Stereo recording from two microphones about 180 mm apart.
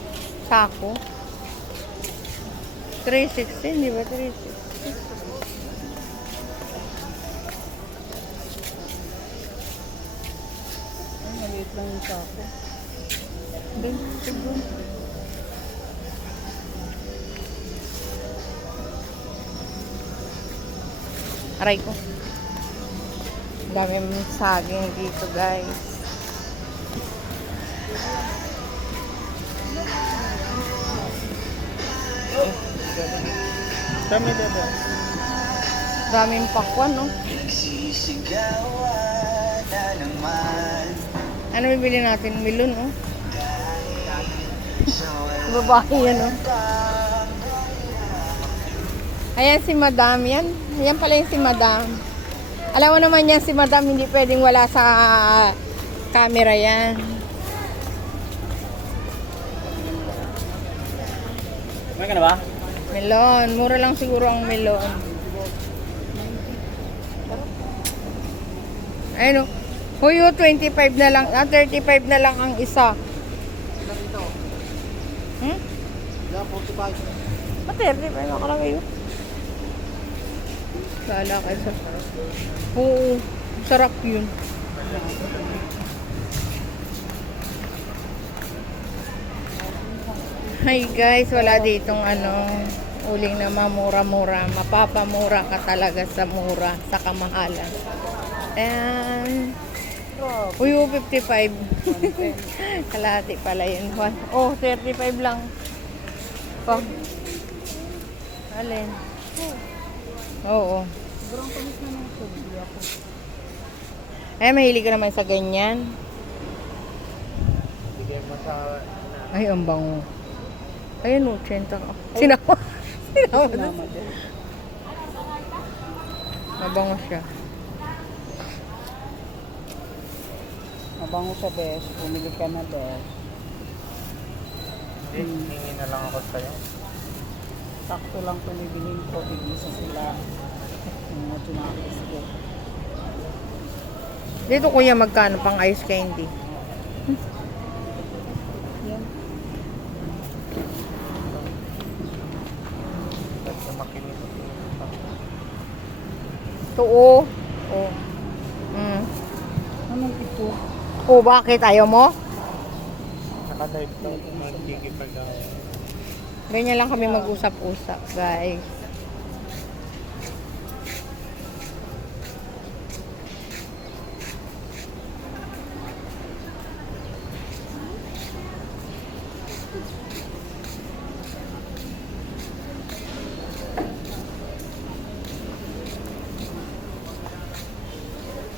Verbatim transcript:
Sako. three sixty, di ba? three sixty. Ay, maliit lang yung sako. Then, siguro. Aray ko. Dami mong saging dito, guys. Dami dito. Daming pakwan, no? Ano bibili natin? Milon, no? Babae yan, no? Ayan si Madam, yan. Yan pala yung si Madam. Alam mo naman yan, si Madam, hindi pwedeng wala sa camera yan. Meron ka na ba? Melon. Mura lang siguro ang melon. Ayun o. Huyo, twenty-five na lang. Ah, thirty-five na lang ang isa. Ilan ito? Hmm? Yeah, forty-five. Ba't thirty-five? Ako lang kayo. Sala kayo sa sarap. Oo. Sarap yun. Hi guys, wala ditong ano, uling na mamura-mura. Mapapamura ka talaga sa mura, sa kamahalan. And uy, fifty-five. Kalahati pala yun. Oh, thirty-five lang. Oh. Alin? Oo. Eh, mahilig ka naman sa ganyan. Ay, ang bango. Ayun o, tenta ka. Sinama. Sinama. Mabango siya. Mabango siya, bes. Pumili ka na, bes. Hmm. Hingin na lang ako sa'yo. Sakto lang punibilin ko. Bigisa sila. Mga tunakis ko. Dito, kuya, magkano pang ice candy? Yan. Ito, oh. Oh. Mm. Anong ito? Oh, bakit? Ayaw mo? Naka-live lang. Magkikipag-ayaw. Ganyan lang kami mag-usap-usap, guys.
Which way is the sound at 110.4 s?
30° left (ahead or behind).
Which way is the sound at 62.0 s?
20° left (ahead or behind).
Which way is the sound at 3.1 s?
45° left (ahead or behind).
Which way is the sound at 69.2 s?
60° left (ahead or behind).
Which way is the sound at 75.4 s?
40° left (ahead or behind).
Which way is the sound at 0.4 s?
50° left (ahead or behind).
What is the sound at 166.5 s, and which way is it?
Speech, 35° left (ahead or behind).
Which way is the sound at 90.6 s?
45° left (ahead or behind).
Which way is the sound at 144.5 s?
65° left (ahead or behind).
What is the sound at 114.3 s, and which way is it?
A woman's voice, 50° left (ahead or behind).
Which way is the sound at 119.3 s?
55° left (ahead or behind).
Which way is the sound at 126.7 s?
55° left (ahead or behind).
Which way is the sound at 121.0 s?
60° left (ahead or behind).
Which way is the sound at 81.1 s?
60° left (ahead or behind).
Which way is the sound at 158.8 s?
50° left (ahead or behind).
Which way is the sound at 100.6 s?
45° left (ahead or behind).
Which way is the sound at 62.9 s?
45° left (ahead or behind).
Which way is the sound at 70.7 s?
60° left (ahead or behind).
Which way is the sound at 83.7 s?
40° left (ahead or behind).